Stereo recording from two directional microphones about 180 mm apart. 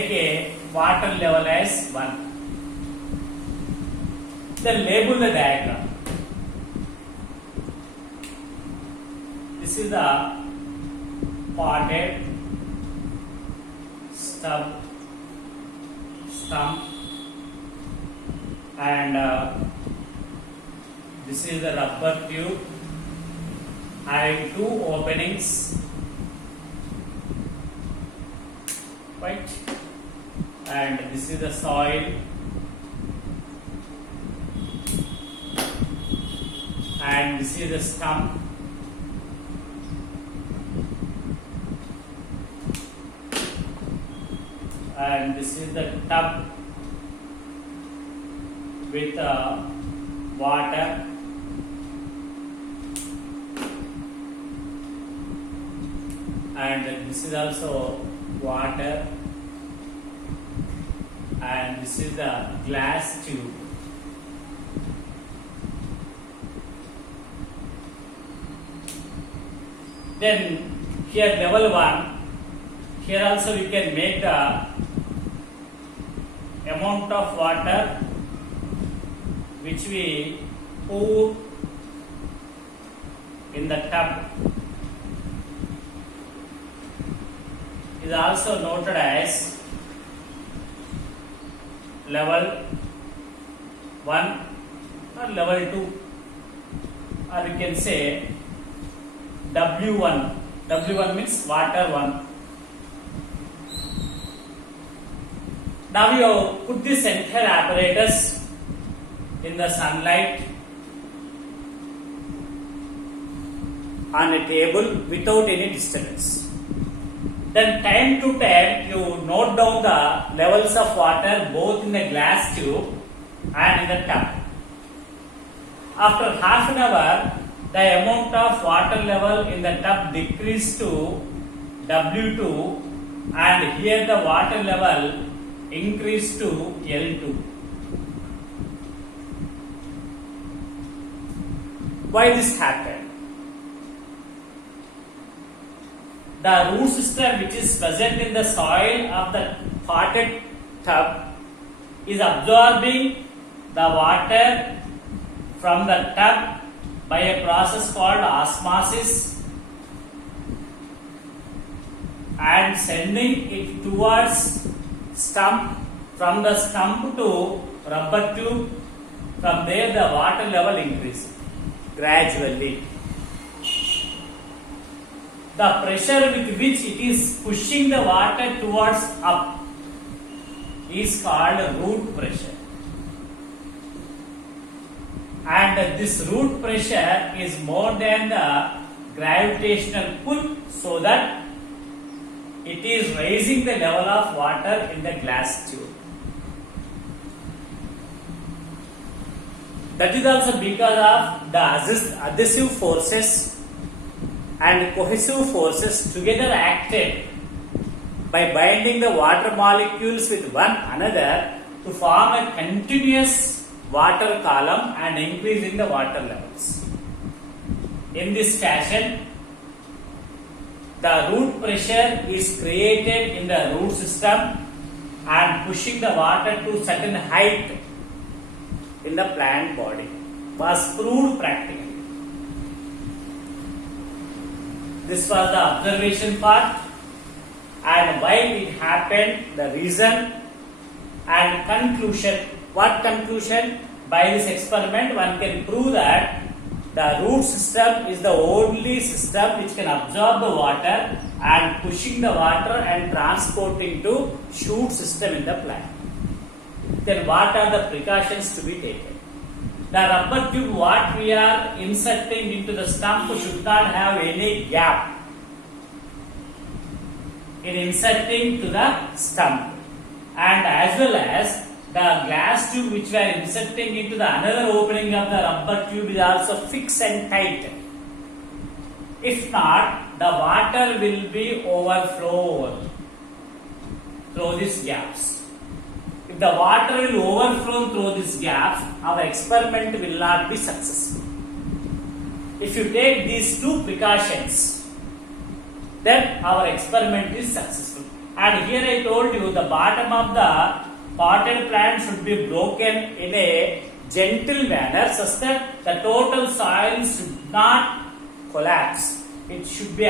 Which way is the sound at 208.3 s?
15° left (ahead or behind).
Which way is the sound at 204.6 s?
15° left (ahead or behind).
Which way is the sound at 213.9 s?
15° left (ahead or behind).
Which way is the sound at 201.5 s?
15° left (ahead or behind).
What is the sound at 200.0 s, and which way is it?
A man's voice, 15° left (ahead or behind).